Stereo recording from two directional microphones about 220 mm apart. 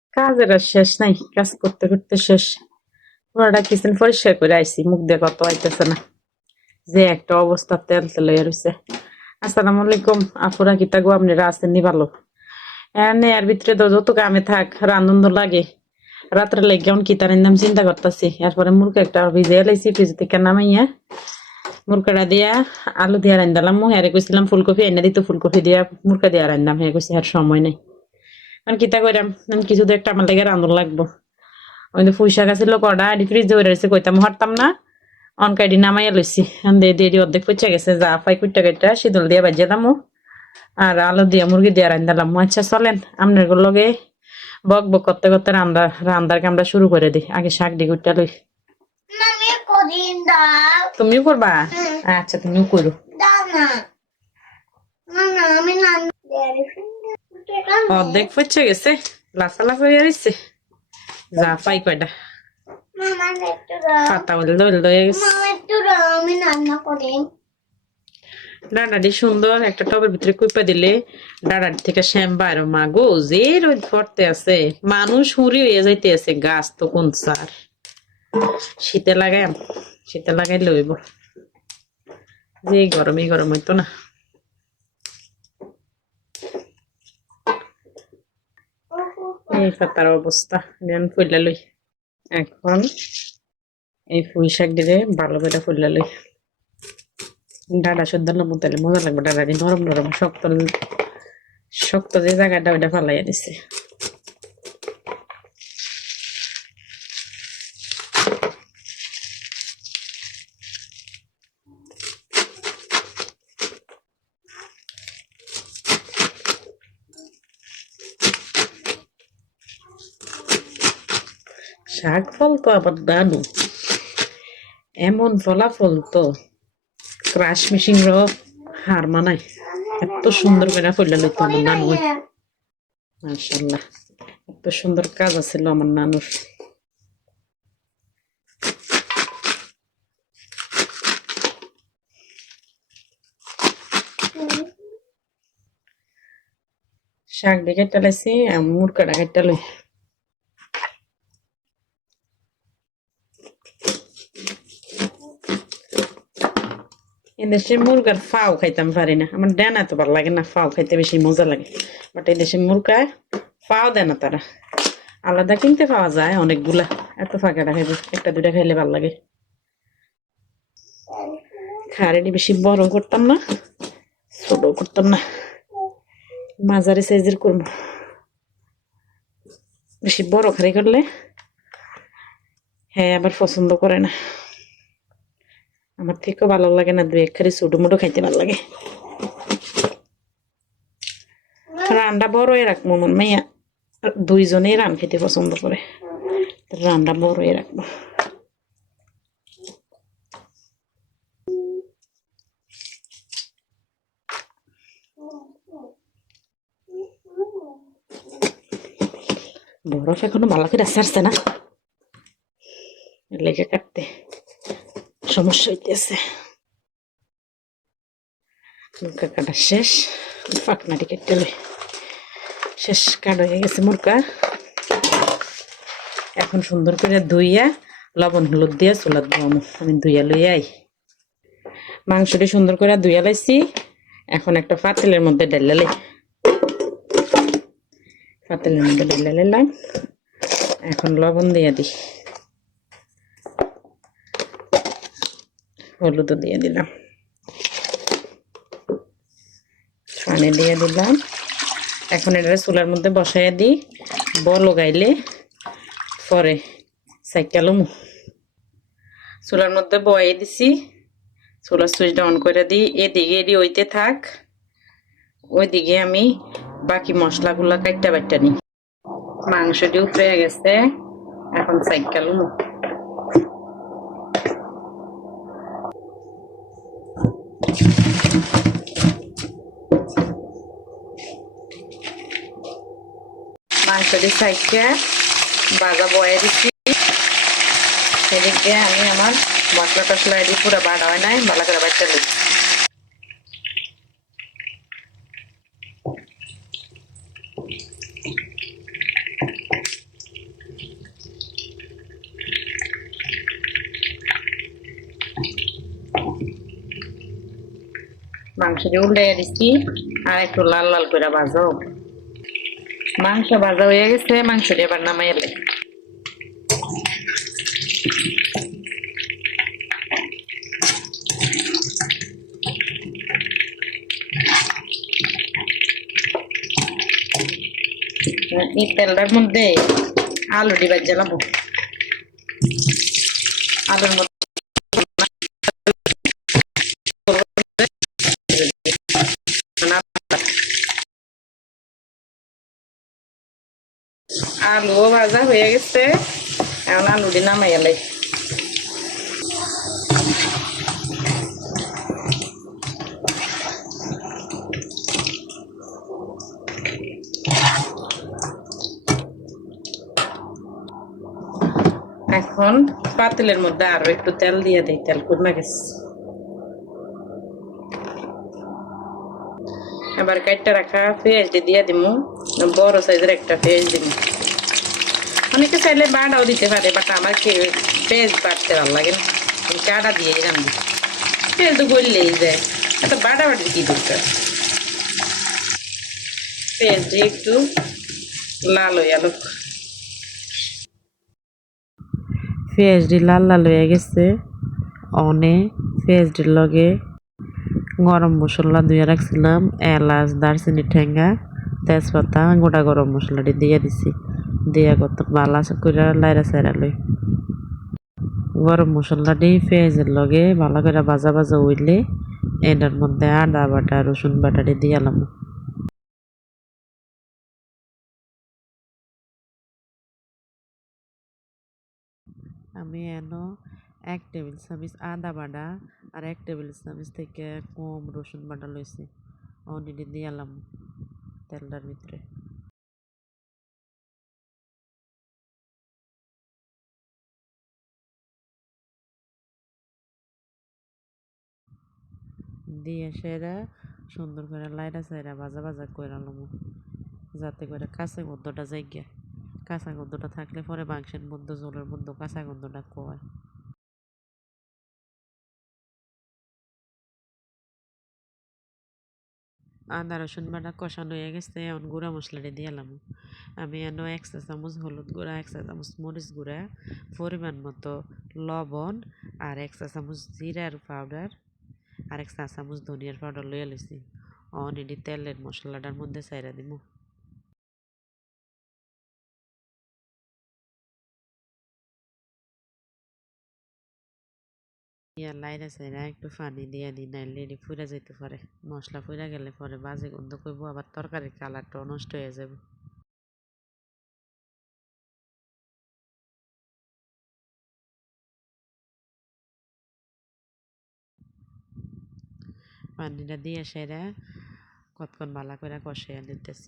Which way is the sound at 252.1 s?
40° left (ahead or behind).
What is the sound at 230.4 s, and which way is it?
Speech, 40° left (ahead or behind).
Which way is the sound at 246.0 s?
40° left (ahead or behind).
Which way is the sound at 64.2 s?
45° left (ahead or behind).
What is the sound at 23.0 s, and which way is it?
Speech, 10° left (ahead or behind).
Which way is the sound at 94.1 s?
40° left (ahead or behind).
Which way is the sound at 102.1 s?
45° left (ahead or behind).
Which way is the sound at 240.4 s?
45° left (ahead or behind).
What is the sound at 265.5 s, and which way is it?
Speech, 50° left (ahead or behind).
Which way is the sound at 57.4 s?
40° left (ahead or behind).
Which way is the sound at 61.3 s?
45° left (ahead or behind).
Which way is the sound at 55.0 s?
40° left (ahead or behind).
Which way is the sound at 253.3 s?
35° left (ahead or behind).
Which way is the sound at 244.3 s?
25° left (ahead or behind).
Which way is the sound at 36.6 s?
20° left (ahead or behind).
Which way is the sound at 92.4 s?
45° left (ahead or behind).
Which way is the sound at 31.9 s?
15° left (ahead or behind).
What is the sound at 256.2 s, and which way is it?
Speech, 40° left (ahead or behind).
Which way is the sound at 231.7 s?
30° left (ahead or behind).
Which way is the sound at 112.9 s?
5° right (ahead or behind).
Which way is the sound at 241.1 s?
45° left (ahead or behind).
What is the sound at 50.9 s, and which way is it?
Speech, 15° left (ahead or behind).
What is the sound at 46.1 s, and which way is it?
Speech, 5° left (ahead or behind).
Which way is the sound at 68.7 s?
45° left (ahead or behind).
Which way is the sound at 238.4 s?
35° left (ahead or behind).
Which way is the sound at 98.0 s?
35° left (ahead or behind).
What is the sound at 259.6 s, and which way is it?
Speech, 50° left (ahead or behind).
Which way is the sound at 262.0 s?
50° left (ahead or behind).